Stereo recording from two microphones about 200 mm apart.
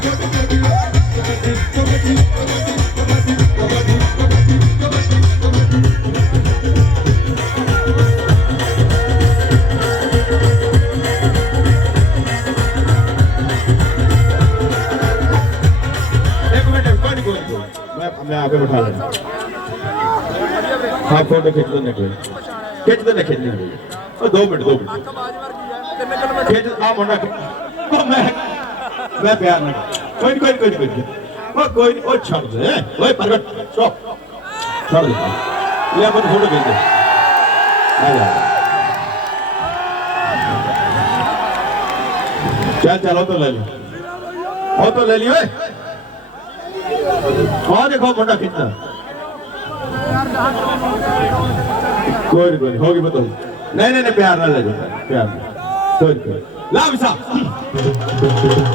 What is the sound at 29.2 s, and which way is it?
A man's voice, 40° left (ahead or behind).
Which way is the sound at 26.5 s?
35° left (ahead or behind).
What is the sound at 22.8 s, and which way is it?
A man's voice, 35° left (ahead or behind).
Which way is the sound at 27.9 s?
40° left (ahead or behind).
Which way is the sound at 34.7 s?
5° right (ahead or behind).